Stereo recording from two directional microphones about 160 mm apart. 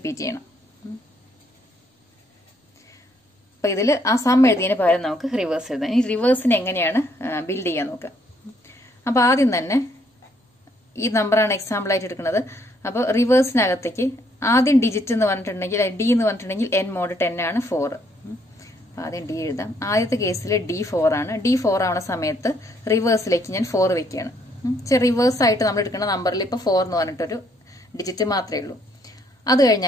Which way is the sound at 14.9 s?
15° left (ahead or behind).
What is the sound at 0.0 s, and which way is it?
Speech, 20° left (ahead or behind).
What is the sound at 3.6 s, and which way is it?
A woman's voice, 20° left (ahead or behind).